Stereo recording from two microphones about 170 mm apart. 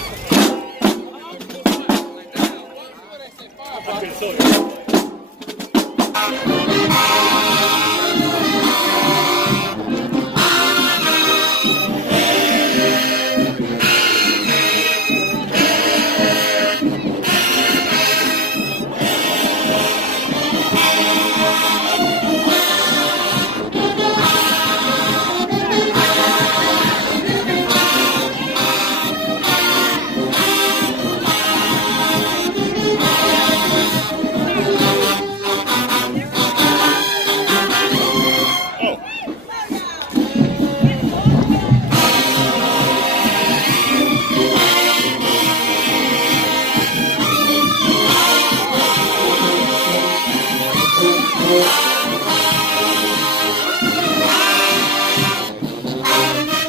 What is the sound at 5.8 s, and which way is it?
Music, 15° right (ahead or behind).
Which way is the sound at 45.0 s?
50° right (ahead or behind).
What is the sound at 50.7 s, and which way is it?
Music, 25° right (ahead or behind).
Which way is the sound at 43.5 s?
55° right (ahead or behind).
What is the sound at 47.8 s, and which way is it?
Music, 35° right (ahead or behind).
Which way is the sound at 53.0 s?
30° right (ahead or behind).